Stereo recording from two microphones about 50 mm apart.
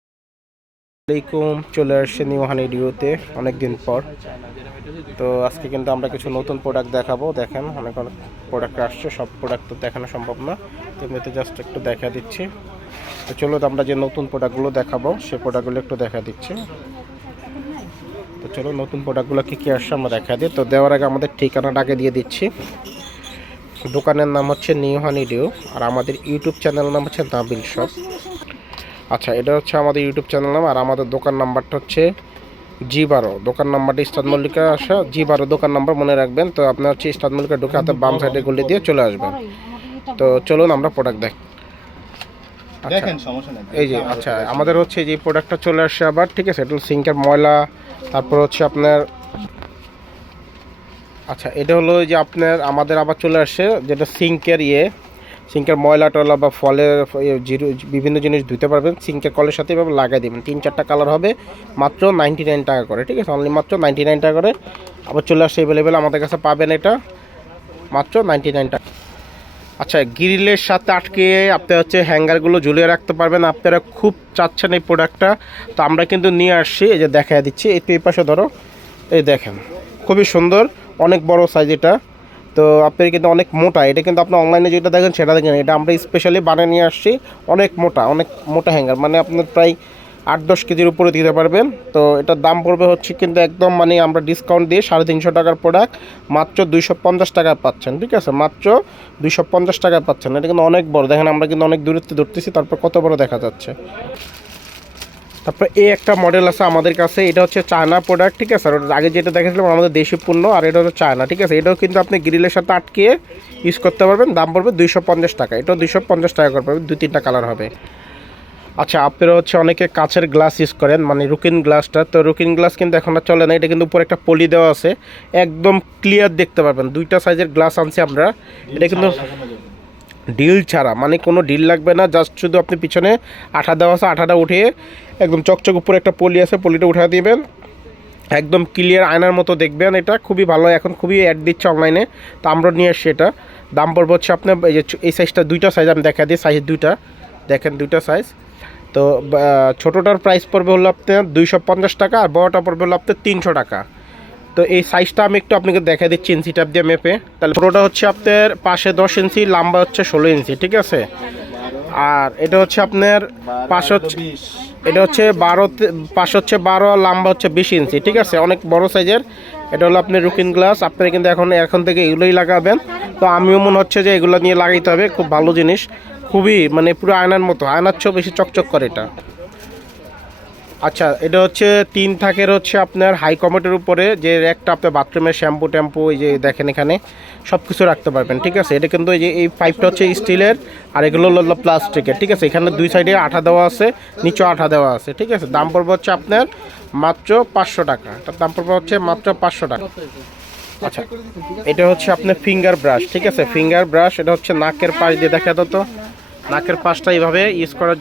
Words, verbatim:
আসসালামাইকুম, চলে আসছে নিউ হানি ডিওতে অনেকদিন পর। তো আজকে কিন্তু আমরা কিছু নতুন প্রোডাক্ট দেখাবো। দেখেন অনেক অনেক প্রোডাক্ট আসছে, সব প্রোডাক্ট তো দেখানো সম্ভব না, তো আমি তো জাস্ট একটু দেখা দিচ্ছি। তো চলো আমরা যে নতুন প্রোডাক্টগুলো দেখাবো সেই প্রোডাক্টগুলো একটু দেখা দিচ্ছি। তো চলো নতুন প্রোডাক্টগুলো কী কী আসছে আমরা দেখা দিই। তো দেওয়ার আগে আমাদের ঠিকানাটা আগে দিয়ে দিচ্ছি। দোকানের নাম হচ্ছে নিউ হানি ডিও, আর আমাদের ইউটিউব চ্যানেলের নাম হচ্ছে নাবিল শপ। আচ্ছা, এটা হচ্ছে আমাদের ইউটিউব চ্যানেল নাম, আর আমাদের দোকান নাম্বারটা হচ্ছে জি বারো। দোকান নাম্বারটা ইস্তাদ মল্লিকা আসা জি বারো দোকান নাম্বার মনে রাখবেন। তো আপনার হচ্ছে ইস্তাদ মল্লিকা ঢুকে হাতে বাম সাইডে গলি দিয়ে চলে আসবেন। তো চলুন আমরা প্রোডাক্ট দেখ দেখেন, সমস্যা নেই। এই যে আচ্ছা, আমাদের হচ্ছে যে প্রোডাক্টটা চলে আসছে আবার, ঠিক আছে। এটা সিঙ্কের ময়লা, তারপর হচ্ছে আপনার আচ্ছা এটা হলো যে আপনার আমাদের আবার চলে আসছে যেটা সিঙ্কের ইয়ে সিঙ্কের ময়লা টয়লা বা ফলের জিরো বিভিন্ন জিনিস ধুতে পারবেন। সিঙ্কের কলের সাথে এভাবে লাগাই দেবেন। তিন চারটা কালার হবে, মাত্র নাইনটি নাইন টাকা করে, ঠিক আছে। অনলি মাত্র নাইনটি নাইন টাকা করে আবার চলে আসছে অ্যাভেলেবেল আমাদের কাছে পাবেন, এটা মাত্র নাইনটি নাইন টাকা। আচ্ছা, গ্রিলের সাথে আটকে আপনি হচ্ছে হ্যাঙ্গারগুলো ঝুলিয়ে রাখতে পারবেন। আপনারা খুব চাচ্ছেন এই প্রোডাক্টটা, তো আমরা কিন্তু নিয়ে আসছি। এই যে দেখা দিচ্ছি, একটু এই পাশে ধরো, এই দেখেন খুবই সুন্দর, অনেক বড় সাইজ এটা। তো আপনার কিন্তু অনেক মোটা, এটা কিন্তু আপনি অনলাইনে যেটা দেখেন সেটা দেখেন, এটা আমরা স্পেশালি বানিয়ে নিয়ে আসছি। অনেক মোটা, অনেক মোটা হ্যাঙ্গার, মানে আপনার প্রায় আট দশ কেজির উপরে দিতে পারবেন। তো এটার দাম পড়বে হচ্ছে কিন্তু একদম মানে আমরা ডিসকাউন্ট দিয়ে সাড়ে তিনশো টাকার প্রোডাক্ট মাত্র দুইশো পঞ্চাশ টাকায় পাচ্ছেন, ঠিক আছে। মাত্র দুইশো পঞ্চাশ টাকায় পাচ্ছেন। এটা কিন্তু অনেক বড়, দেখেন আমরা কিন্তু অনেক দূরত্বে ধরতেছি, তারপর কত বড় দেখা যাচ্ছে। তারপর এই একটা মডেল আছে আমাদের কাছে, এটা হচ্ছে চায়না প্রোডাক্ট, ঠিক আছে। আর আগে যেটা দেখেছিলাম আমাদের দেশি পণ্য, আর এটা হচ্ছে চায়না, ঠিক আছে। এটাও কিন্তু আপনি গ্রিলের সাথে আটকে ইউজ করতে পারবেন। দাম পড়বে দুইশো পঞ্চাশ টাকা, এটাও দুইশো পঞ্চাশ টাকা করে পাবেন, দুই তিনটা কালার হবে। আচ্ছা, আপনারা হচ্ছে অনেকে কাঁচের গ্লাস ইউজ করেন, মানে রুকিন গ্লাসটা। তো রুকিন গ্লাস কিন্তু এখন আর চলে না, এটা কিন্তু উপরে একটা পলি দেওয়া আছে, একদম ক্লিয়ার দেখতে পারবেন। দুইটা সাইজের গ্লাস আনছি আমরা, এটা কিন্তু ডিল ছাড়া, মানে কোনো ডিল লাগবে না, জাস্ট শুধু আপনি পিছনে আঠা দেওয়া আছে, আঠাটা উঠিয়ে একদম চকচক উপরে একটা পলি আছে, পলিটা উঠা দিবেন, একদম ক্লিয়ার আয়নার মতো দেখবেন। এটা খুবই ভালো, এখন খুবই অ্যাড দিচ্ছে অনলাইনে, তো আমরা নিয়ে আসছি। এটা দাম পড়বে হচ্ছে আপনার এই যে এই সাইজটা, দুইটা সাইজ আমি দেখা দিই, সাইজ দুইটা দেখেন, দুইটা সাইজ। তো ছোটোটার প্রাইস পড়বে হলো আপনার দুইশো পঞ্চাশ টাকা, আর বড়টা পড়বে হলো আপনার তিনশো টাকা। তো এই সাইজটা আমি একটু আপনাকে দেখা দিচ্ছি ইঞ্চি টাপ দিয়ে মেপে। তাহলে ছোটোটা হচ্ছে আপনার পাশে দশ ইঞ্চি, লম্বা হচ্ছে ষোলো ইঞ্চি, ঠিক আছে। আর এটা হচ্ছে আপনার পাশ হচ্ছে এটা হচ্ছে বারো, পাশ হচ্ছে বারো, লম্বা হচ্ছে বিশ ইঞ্চি, ঠিক আছে। অনেক বড় সাইজের। এটা হলো আপনার রুকিন গ্লাস, আপনারা কিন্তু এখন এখন থেকে এগুলোই লাগাবেন। তো আমিও মনে হচ্ছে যে এগুলো নিয়ে লাগাইতে হবে, খুব ভালো জিনিস, খুবই মানে পুরো আয়নার মতো, আয়নার চেয়েও বেশি চকচক করে এটা। আচ্ছা, এটা হচ্ছে তিন থাকের হচ্ছে আপনার হাই কমেটের উপরে যে একটা আপনার বাথরুমের শ্যাম্পু ট্যাম্পু এই যে দেখেন এখানে সব কিছু রাখতে পারবেন, ঠিক আছে। এটা কিন্তু এই যে এই পাইপটা হচ্ছে স্টিলের, আর এগুলো হলো প্লাস্টিকের, ঠিক আছে। এখানে দুই সাইডে আঠা দেওয়া আছে, নিচেও আঠা দেওয়া আছে, ঠিক আছে। দাম পড়বে হচ্ছে আপনার মাত্র পাঁচশো টাকা, এটার দাম পড়বে হচ্ছে মাত্র পাঁচশো টাকা। আচ্ছা, এটা হচ্ছে আপনার ফিঙ্গার ব্রাশ, ঠিক আছে। ফিঙ্গার ব্রাশ, এটা হচ্ছে নাকের পাশ দিয়ে দেখা তো, নাকের পাশটা এইভাবে ইউজ করার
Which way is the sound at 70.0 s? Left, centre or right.
Centre.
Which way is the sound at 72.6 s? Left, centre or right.
Left.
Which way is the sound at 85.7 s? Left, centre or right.
Left.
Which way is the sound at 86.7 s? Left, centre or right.
Left.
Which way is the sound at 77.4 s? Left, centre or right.
Left.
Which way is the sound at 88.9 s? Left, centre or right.
Left.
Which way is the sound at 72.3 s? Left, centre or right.
Left.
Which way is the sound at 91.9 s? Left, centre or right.
Left.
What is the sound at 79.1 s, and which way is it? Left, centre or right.
Speech, left.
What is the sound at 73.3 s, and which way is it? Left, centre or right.
Speech, left.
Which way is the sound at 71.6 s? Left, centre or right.
Left.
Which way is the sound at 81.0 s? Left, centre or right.
Left.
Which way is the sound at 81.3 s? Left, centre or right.
Left.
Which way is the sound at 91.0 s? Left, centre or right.
Left.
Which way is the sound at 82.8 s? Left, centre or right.
Left.